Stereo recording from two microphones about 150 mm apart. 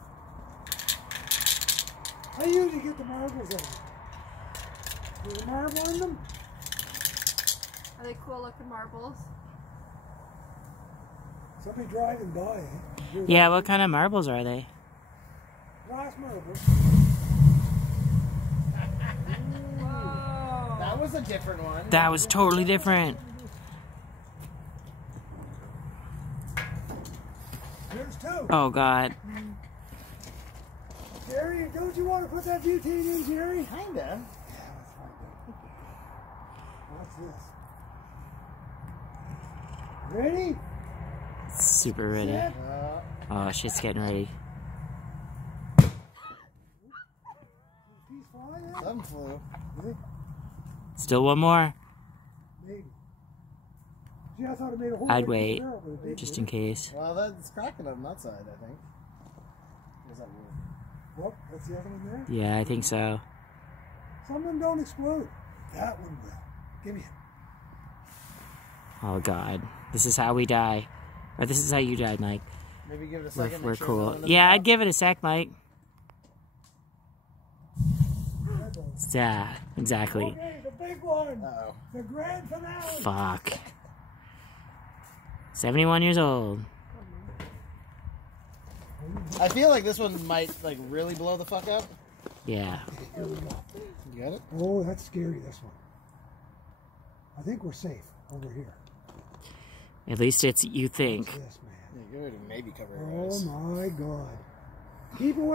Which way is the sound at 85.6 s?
35° left (ahead or behind).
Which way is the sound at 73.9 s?
50° left (ahead or behind).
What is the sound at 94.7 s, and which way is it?
Speech, 25° left (ahead or behind).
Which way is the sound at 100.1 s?
30° left (ahead or behind).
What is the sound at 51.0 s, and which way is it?
Speech, 40° left (ahead or behind).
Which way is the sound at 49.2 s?
25° left (ahead or behind).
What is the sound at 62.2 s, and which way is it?
Speech, 40° left (ahead or behind).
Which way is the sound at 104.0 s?
25° left (ahead or behind).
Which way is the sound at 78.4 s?
25° left (ahead or behind).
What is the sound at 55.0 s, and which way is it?
Speech, 40° left (ahead or behind).